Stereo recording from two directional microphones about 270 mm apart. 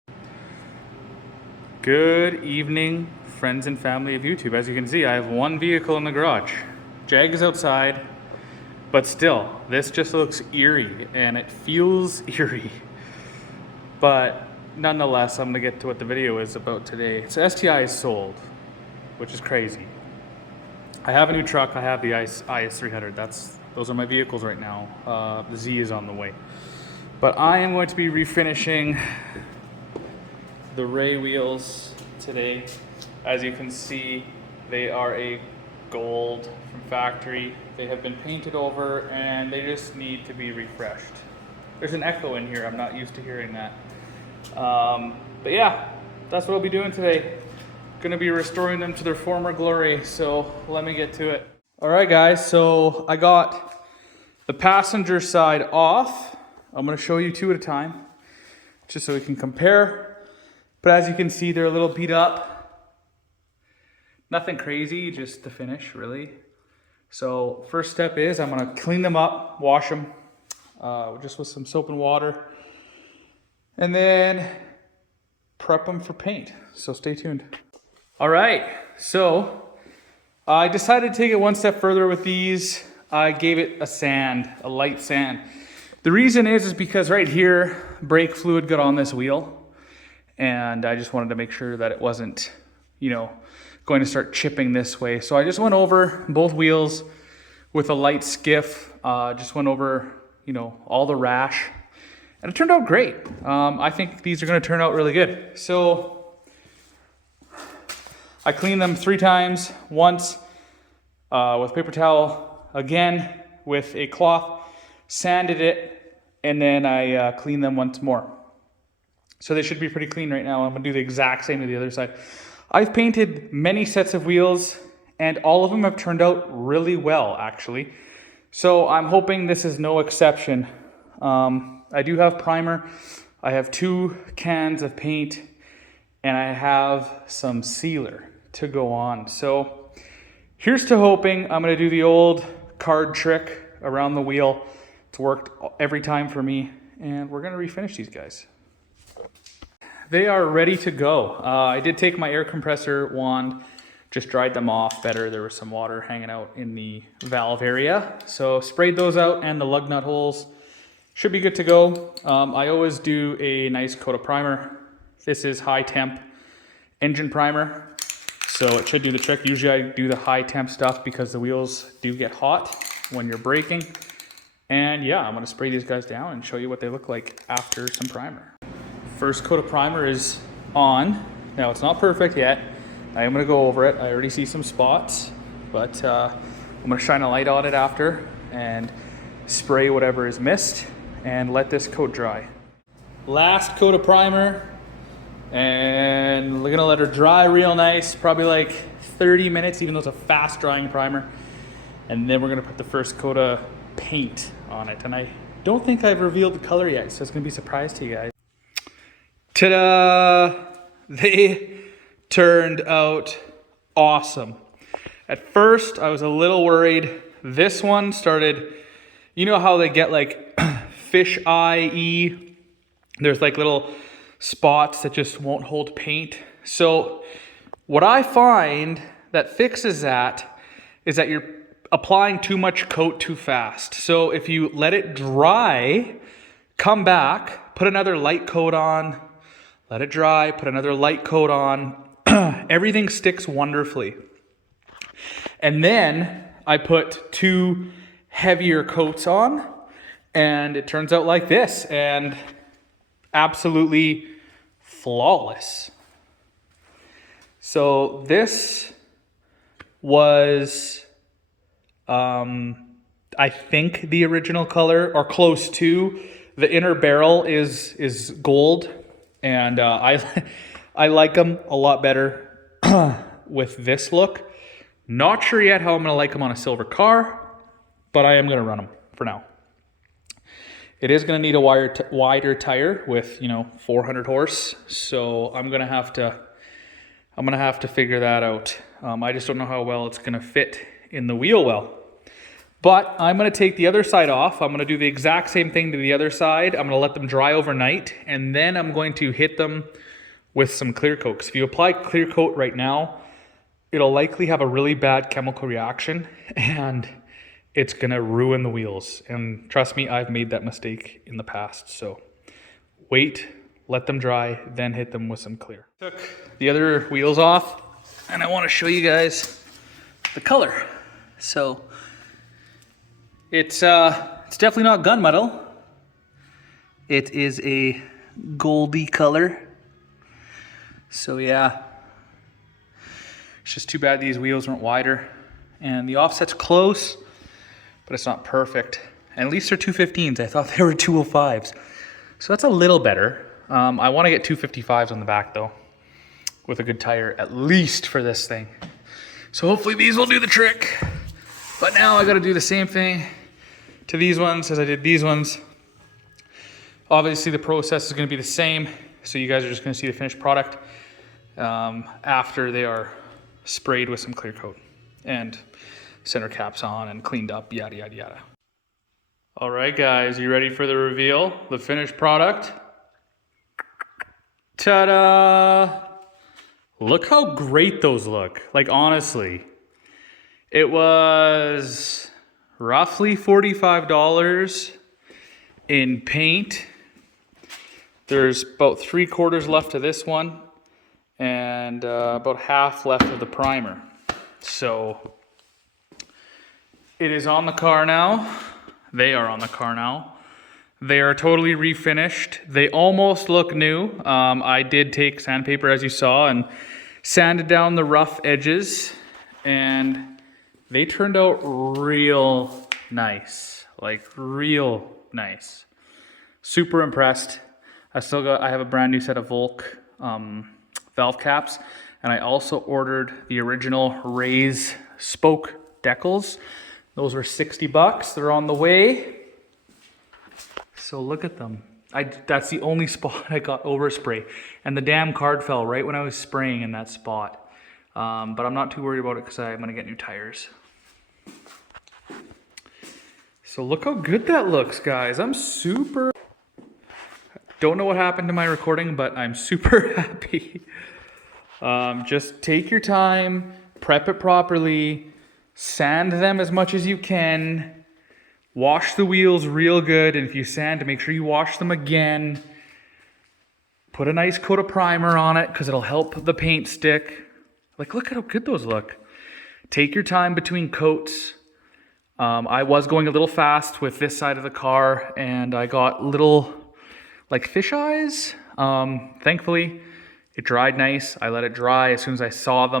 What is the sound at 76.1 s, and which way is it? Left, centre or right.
Speech, left.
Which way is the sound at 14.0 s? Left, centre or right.
Centre.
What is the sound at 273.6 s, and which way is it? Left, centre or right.
A man's voice, centre.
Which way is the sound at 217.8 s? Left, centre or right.
Centre.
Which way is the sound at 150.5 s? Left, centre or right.
Left.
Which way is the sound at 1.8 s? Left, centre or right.
Centre.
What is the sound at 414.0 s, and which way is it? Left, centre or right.
Speech, centre.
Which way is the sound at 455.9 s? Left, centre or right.
Centre.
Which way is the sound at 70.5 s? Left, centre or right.
Centre.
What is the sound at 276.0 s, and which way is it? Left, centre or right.
Speech, centre.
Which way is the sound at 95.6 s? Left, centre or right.
Centre.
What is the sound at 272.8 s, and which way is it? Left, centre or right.
Sigh, centre.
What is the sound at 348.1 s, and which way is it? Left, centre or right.
Speech, centre.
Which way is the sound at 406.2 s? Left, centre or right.
Left.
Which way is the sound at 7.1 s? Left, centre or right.
Centre.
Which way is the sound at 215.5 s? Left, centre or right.
Centre.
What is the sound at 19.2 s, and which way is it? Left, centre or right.
A man's voice, centre.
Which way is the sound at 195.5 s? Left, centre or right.
Centre.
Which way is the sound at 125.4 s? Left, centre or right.
Centre.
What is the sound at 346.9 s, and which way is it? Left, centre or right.
Speech, centre.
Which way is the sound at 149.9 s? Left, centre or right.
Centre.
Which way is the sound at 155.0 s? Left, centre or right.
Centre.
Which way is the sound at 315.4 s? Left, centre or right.
Centre.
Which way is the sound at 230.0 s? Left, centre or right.
Centre.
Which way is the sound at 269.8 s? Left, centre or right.
Centre.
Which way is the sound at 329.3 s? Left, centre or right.
Centre.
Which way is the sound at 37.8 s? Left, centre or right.
Centre.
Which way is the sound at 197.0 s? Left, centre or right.
Centre.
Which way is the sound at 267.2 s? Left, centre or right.
Centre.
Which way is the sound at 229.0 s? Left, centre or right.
Centre.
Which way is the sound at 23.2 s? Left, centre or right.
Centre.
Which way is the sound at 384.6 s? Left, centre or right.
Centre.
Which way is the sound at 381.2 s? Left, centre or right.
Left.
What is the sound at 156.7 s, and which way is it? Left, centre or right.
A man's voice, left.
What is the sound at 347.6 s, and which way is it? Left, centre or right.
A man's voice, centre.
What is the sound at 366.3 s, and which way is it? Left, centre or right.
Speech, left.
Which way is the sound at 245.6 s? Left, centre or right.
Centre.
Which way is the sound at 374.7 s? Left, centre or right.
Centre.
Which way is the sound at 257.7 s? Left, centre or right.
Centre.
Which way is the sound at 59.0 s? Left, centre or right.
Centre.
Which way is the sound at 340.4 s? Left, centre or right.
Left.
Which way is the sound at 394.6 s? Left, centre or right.
Centre.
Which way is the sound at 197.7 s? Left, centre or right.
Centre.